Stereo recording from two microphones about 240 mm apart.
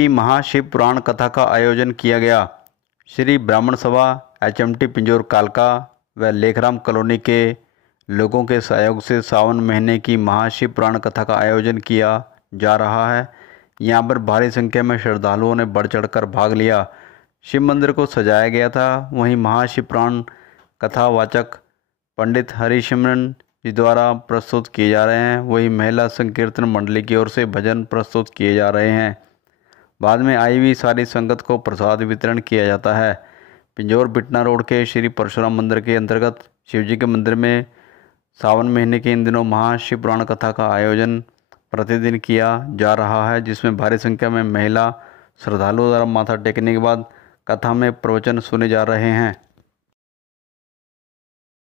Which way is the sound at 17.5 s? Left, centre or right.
Left.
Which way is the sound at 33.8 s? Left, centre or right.
Left.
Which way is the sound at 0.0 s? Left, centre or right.
Left.